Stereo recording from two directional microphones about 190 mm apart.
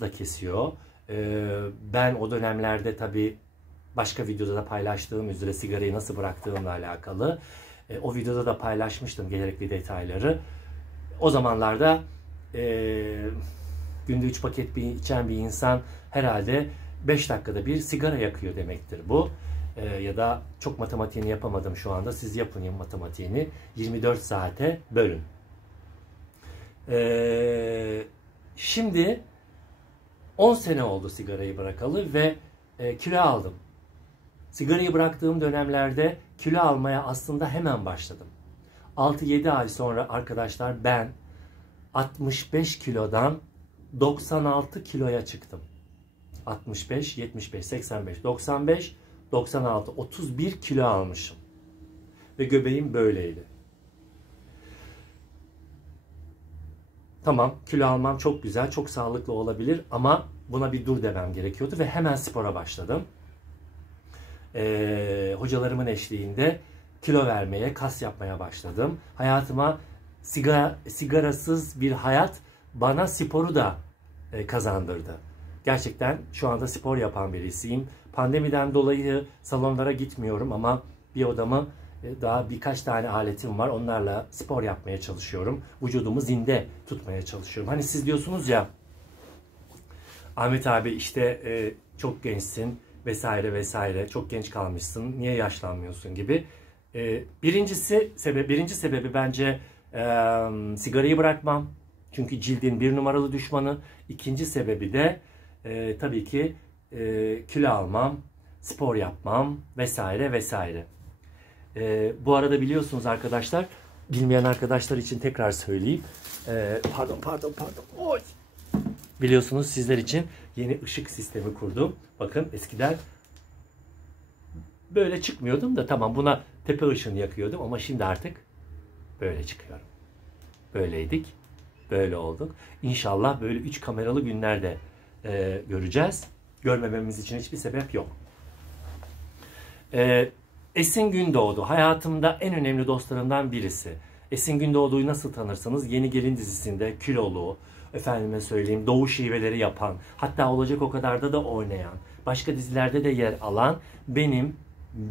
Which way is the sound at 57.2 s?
20° left (ahead or behind).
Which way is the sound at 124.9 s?
10° left (ahead or behind).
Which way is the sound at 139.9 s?
10° left (ahead or behind).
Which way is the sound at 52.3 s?
15° left (ahead or behind).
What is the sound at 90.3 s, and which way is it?
Speech, 10° left (ahead or behind).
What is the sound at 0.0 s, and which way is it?
Speech, 15° left (ahead or behind).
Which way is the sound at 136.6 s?
10° left (ahead or behind).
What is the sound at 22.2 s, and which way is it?
Speech, 20° left (ahead or behind).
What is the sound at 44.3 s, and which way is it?
Speech, 20° left (ahead or behind).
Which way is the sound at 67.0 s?
20° left (ahead or behind).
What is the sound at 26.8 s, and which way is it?
Speech, 10° left (ahead or behind).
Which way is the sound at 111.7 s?
10° left (ahead or behind).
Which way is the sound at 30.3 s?
20° left (ahead or behind).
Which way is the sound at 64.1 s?
15° left (ahead or behind).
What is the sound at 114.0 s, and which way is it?
Speech, 20° right (ahead or behind).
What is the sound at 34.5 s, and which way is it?
Speech, 15° left (ahead or behind).